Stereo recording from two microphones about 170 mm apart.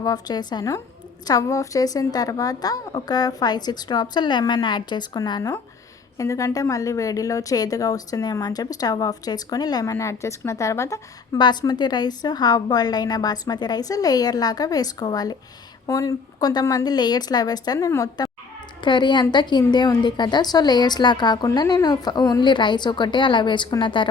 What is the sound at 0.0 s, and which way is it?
A woman's voice, 25° left (ahead or behind).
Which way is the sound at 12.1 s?
25° left (ahead or behind).